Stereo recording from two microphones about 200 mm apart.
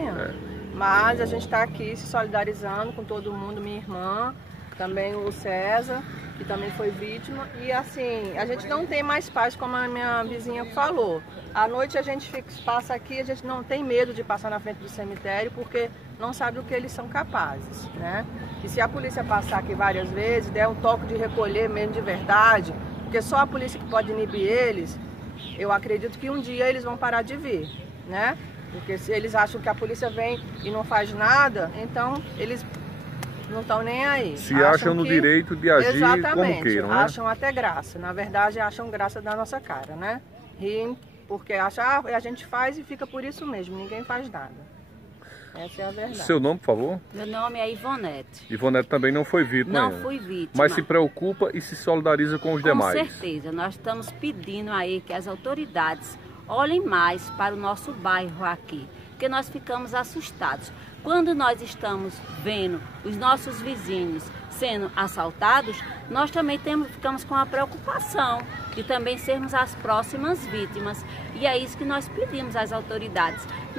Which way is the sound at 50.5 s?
10° left (ahead or behind).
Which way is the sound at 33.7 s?
Centre (ahead or behind).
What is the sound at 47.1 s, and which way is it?
Speech, 5° right (ahead or behind).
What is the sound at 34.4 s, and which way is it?
Speech, 15° left (ahead or behind).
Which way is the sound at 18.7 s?
10° right (ahead or behind).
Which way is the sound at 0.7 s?
Centre (ahead or behind).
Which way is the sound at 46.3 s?
10° left (ahead or behind).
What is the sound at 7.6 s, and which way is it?
Speech, 5° left (ahead or behind).